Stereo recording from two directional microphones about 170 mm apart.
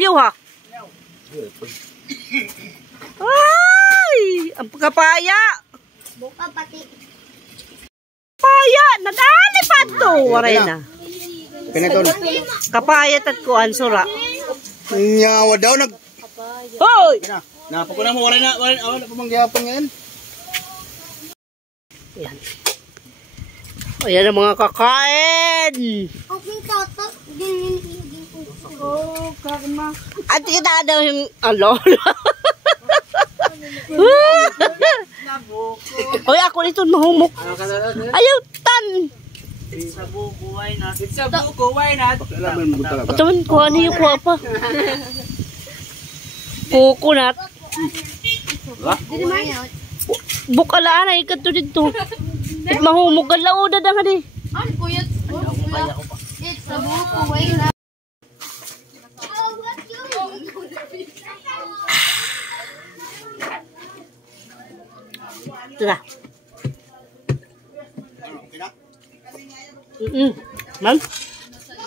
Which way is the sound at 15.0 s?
60° left (ahead or behind).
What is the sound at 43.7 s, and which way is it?
Speech, 15° left (ahead or behind).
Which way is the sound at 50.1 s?
15° right (ahead or behind).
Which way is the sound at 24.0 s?
5° left (ahead or behind).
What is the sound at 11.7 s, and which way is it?
A child's voice, 55° left (ahead or behind).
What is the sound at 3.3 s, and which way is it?
Speech, 10° left (ahead or behind).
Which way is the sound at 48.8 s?
10° left (ahead or behind).